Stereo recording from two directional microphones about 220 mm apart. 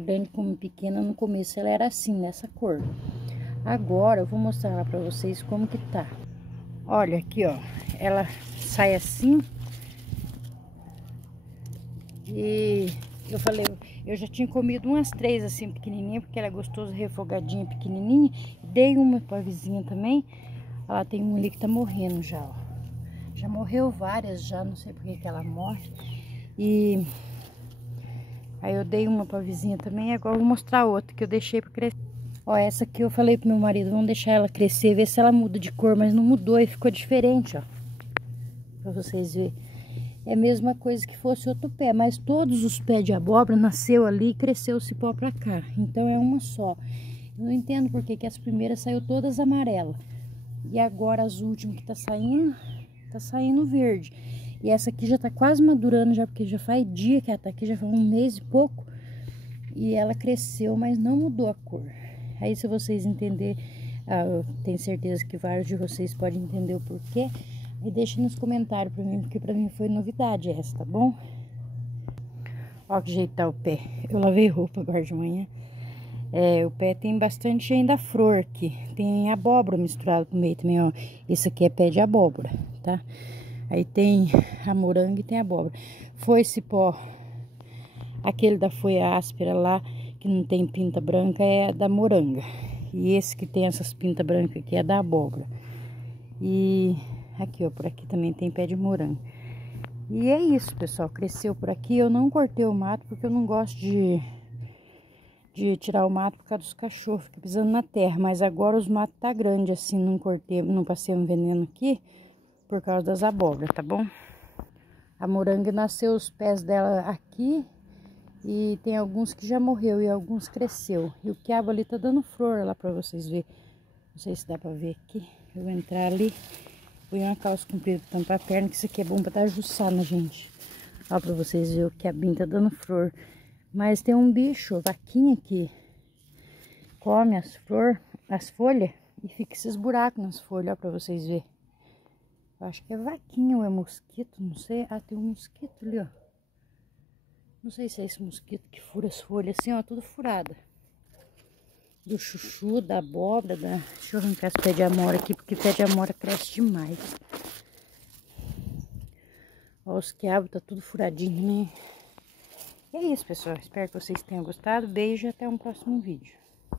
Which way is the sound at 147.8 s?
20° right (ahead or behind).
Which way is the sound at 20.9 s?
25° right (ahead or behind).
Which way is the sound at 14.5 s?
10° right (ahead or behind).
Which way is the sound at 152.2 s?
30° right (ahead or behind).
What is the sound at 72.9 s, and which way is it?
Speech, 20° right (ahead or behind).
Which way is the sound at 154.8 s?
5° left (ahead or behind).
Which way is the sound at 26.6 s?
35° right (ahead or behind).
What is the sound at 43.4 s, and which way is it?
Speech, 10° right (ahead or behind).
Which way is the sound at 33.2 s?
30° right (ahead or behind).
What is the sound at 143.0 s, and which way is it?
Speech, 20° right (ahead or behind).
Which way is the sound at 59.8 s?
25° right (ahead or behind).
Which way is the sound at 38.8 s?
15° right (ahead or behind).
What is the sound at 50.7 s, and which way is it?
Speech, 40° right (ahead or behind).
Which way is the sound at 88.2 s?
25° right (ahead or behind).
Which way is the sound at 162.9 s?
15° right (ahead or behind).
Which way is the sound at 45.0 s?
35° right (ahead or behind).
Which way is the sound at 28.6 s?
20° right (ahead or behind).